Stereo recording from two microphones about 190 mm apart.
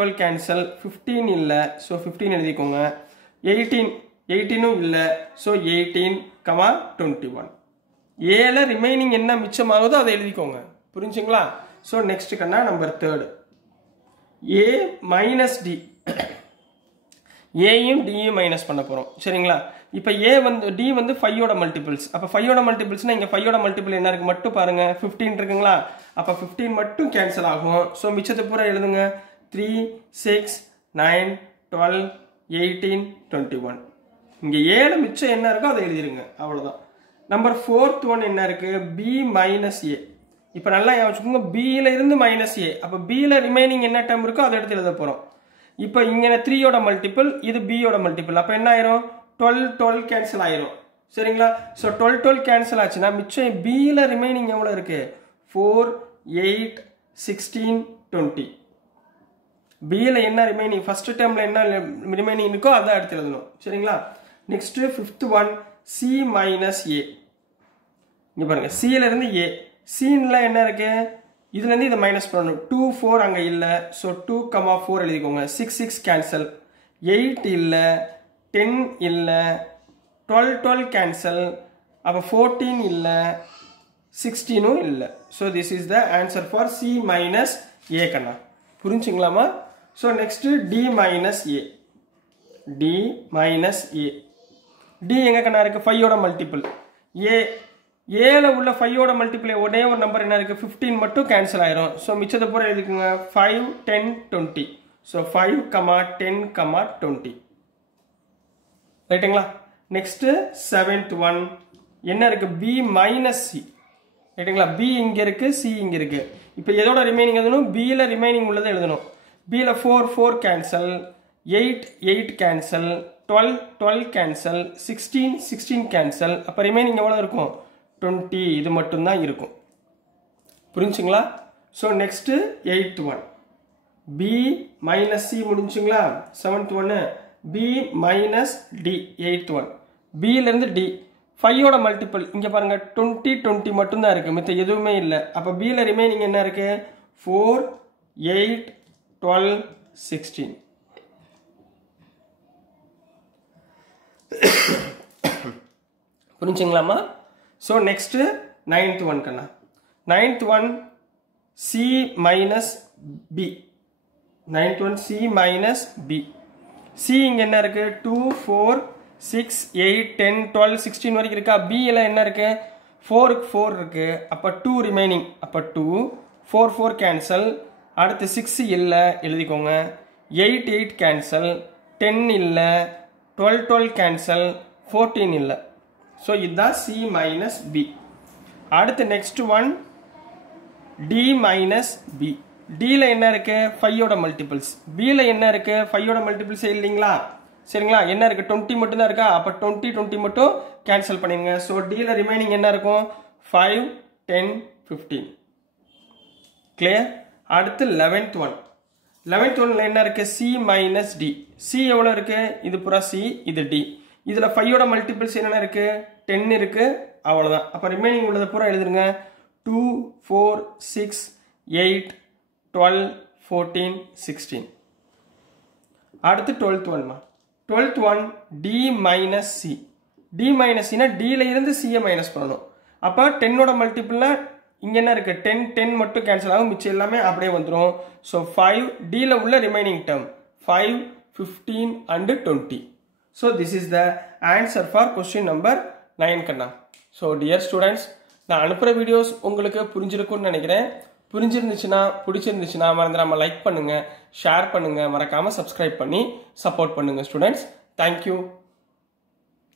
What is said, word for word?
twelve cancel, fifteen இல்ல so fifteen எழுதிக்கோங்க. eighteen eighteen இல்ல so eighteen, twenty-one. A ல ரிமைனிங் என்ன மிச்சமாகுதோ அதை எழுதிக்கோங்க. புரிஞ்சுங்களா? so next Kanna number third. A minus D. A யும் D யும் மைனஸ் பண்ண போறோம். சரிங்களா? இப்போ A வந்து D வந்து five ஓட மல்டிபிள்ஸ். அப்ப five ஓட மல்டிபிள்ஸ்னா இங்க five ஓட மல்டிபிள் என்ன இருக்கு மட்டும் பாருங்க. fifteen இருக்குங்களா? அப்ப fifteen மட்டும் கேன்சல் ஆகும். சோ மிச்சத்தை பூரா எழுதுங்க. three, six, nine, twelve, eighteen, twenty-one. இங்க A ல மிச்சம் என்ன இருக்கோ அதை எழுதிருங்க. அவ்வளவுதான். நம்பர் fourth one என்ன இருக்கு? B minus A. இப்போ நல்லா யோசிச்சுக்கோங்க. B ல இருந்து minus A. அப்ப B ல ரிமைனிங் என்ன டேர்ம் இருக்கோ அதை எடுத்து எழுத போறோம். இப்போ இங்க three ஓட மல்டிபிள், இது B ஓட மல்டிபிள். அப்ப என்ன ஆயிரும்? twelve twelve கேன்சல் ஆயிரும். சரிங்களா? சோ twelve twelve கேன்சல் ஆச்சுனா மிச்சம் B ல ரிமைனிங் எவ்வளவு இருக்கு? four, eight, sixteen, twenty. B ல என்ன ரிமைனிங் ஃபர்ஸ்ட் டேர்ம்ல என்ன ரிமைனிங் இருக்கோ அத எடுத்து எழுதணும். சரிங்களா? Next fifth one C minus A. இங்க பாருங்க C ல இருந்து A. C ல என்ன இருக்கு? இதுல இருந்து இத மைனஸ் பண்ணனும். two four அங்க இல்ல. சோ two, four எழுதிக்கோங்க. six six cancel. eight இல்ல. ten இல்ல. twelve twelve cancel. அப்ப fourteen இல்ல. sixteen இல்ல. So this is the answer for C minus A Kanna. புரிஞ்சுங்களாமா? So next D minus A. D minus A. D எங்க கண்ணா இருக்கு? five ஓட multiple. A A ல உள்ள five ஓட மல்டிபிள் ஒரே ஒரு நம்பர் என்ன இருக்கு? fifteen மட்டும் கேன்சல் ஆயிரும். சோ மிச்சத்தை பூரா எழுதிக்கோங்க. five, ten, twenty. So five, ten, twenty. ரைட்டுங்களா? நெக்ஸ்ட் seventh one என்ன இருக்கு? B minus C. ரைட்டுங்களா? B இங்க இருக்கு, C இங்க இருக்கு. இப்போ எதோட ரிமைனிங் எழுதணும்? B ல ரிமைனிங் உள்ளதை எழுதணும். B ல four four cancel, eight eight cancel, twelve twelve cancel, sixteen sixteen cancel. அப்ப ரிமைனிங் எவ்வளவு இருக்கும்? twenty. இது மட்டும் தான் இருக்கும். புரிஞ்சுங்களா? So next eighth one. B minus C முடிஞ்சுங்களா? seventh one B minus D. eighth one. B ல இருந்து D. five ஓட மல்டிபிள் இங்க பாருங்க twenty twenty மட்டும் தான் இருக்கு. மத்த எதுவுமே இல்ல. அப்ப B ல ரிமைனிங் என்ன இருக்கு? four, eight, twelve, sixteen. புரிஞ்சுங்களாமா? So next ninth one கண்ணா. ninth one C minus B. ninth one C minus B. C இங்க என்ன இருக்கு? two, four, six, eight, ten, twelve, sixteen வரைக்கும் இருக்கா? B ல என்ன இருக்கு? four four இருக்கு. அப்ப two ரிமைனிங். அப்ப two, four four கேன்சல். அடுத்து six இல்ல எழுதிக்கோங்க. eight eight cancel. ten இல்ல. twelve twelve cancel. fourteen இல்ல. So இதுதான் C minus B. அடுத்து next one D minus B. D ல என்ன இருக்கு? five ஓட மல்டிபிள்ஸ். B ல என்ன இருக்கு? five ஓட மல்டிபிள்ஸ் இல்லீங்களா? சரிங்களா? என்ன இருக்கு? twenty மட்டும் தான் இருக்கா? அப்ப twenty twenty மட்டும் கேன்சல் பண்ணிடுங்க. So D ல ரிமைனிங் என்ன இருக்கும்? five, ten, fifteen. clear? அடுத்து eleventh one. eleventh one ல என்ன இருக்கு? C minus D. C எவ்வளவு இருக்கு? இது பூரா C, இது D. இதுல five ஓட மல்டிபிள்ஸ் என்ன இருக்கு? ten இருக்கு. அவ்வளவுதான். அப்ப ரிமைனிங் உள்ளத பூரா எழுதுங்க. two, four, six, eight, twelve, fourteen, sixteen. அடுத்து twelfth one மா. twelfth one D minus C. D minus C னா D ல இருந்து C ஐ மைனஸ் பண்ணனும். அப்ப ten ஓட மல்டிபிள்ல இங்க என்ன இருக்கு? ten ten மட்டும் கேன்சல் ஆகும். மிச்சம் எல்லாமே அப்படியே வந்துரும். சோ five D ல உள்ள remaining term five, fifteen and twenty. So this is the answer for question number nine Kanna. So dear students, நான் அனுப்புற வீடியோஸ் உங்களுக்கு புரிஞ்சிருக்கும்னு நினைக்கிறேன். புரிஞ்சிருந்துச்சுனா பிடிச்சிருந்துச்சுனா மறந்துடாம லைக் பண்ணுங்க, ஷேர் பண்ணுங்க, மறக்காம சப்ஸ்கிரைப் பண்ணி சப்போர்ட் பண்ணுங்க ஸ்டூடெண்ட்ஸ். Thank you.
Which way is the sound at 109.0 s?
35° right (ahead or behind).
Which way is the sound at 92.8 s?
45° right (ahead or behind).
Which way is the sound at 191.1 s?
40° right (ahead or behind).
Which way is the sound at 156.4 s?
30° right (ahead or behind).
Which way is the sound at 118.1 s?
40° right (ahead or behind).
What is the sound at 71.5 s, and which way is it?
Speech, 45° right (ahead or behind).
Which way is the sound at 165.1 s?
50° right (ahead or behind).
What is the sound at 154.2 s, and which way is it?
Cough, 40° right (ahead or behind).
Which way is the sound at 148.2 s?
35° right (ahead or behind).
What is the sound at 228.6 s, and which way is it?
Speech, 35° right (ahead or behind).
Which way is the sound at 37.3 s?
50° right (ahead or behind).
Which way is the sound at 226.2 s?
40° right (ahead or behind).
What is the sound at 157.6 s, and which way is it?
Speech, 45° right (ahead or behind).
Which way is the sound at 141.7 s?
30° right (ahead or behind).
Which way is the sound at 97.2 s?
55° right (ahead or behind).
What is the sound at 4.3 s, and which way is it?
Speech, 55° right (ahead or behind).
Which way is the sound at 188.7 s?
40° right (ahead or behind).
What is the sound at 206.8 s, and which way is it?
Speech, 40° right (ahead or behind).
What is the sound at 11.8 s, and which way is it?
Speech, 55° right (ahead or behind).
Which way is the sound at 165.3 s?
45° right (ahead or behind).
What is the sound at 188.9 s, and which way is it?
Speech, 40° right (ahead or behind).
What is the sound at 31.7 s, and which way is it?
Speech, 50° right (ahead or behind).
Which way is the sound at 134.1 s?
40° right (ahead or behind).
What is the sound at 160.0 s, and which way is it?
Speech, 45° right (ahead or behind).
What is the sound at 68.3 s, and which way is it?
Speech, 50° right (ahead or behind).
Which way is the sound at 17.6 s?
40° right (ahead or behind).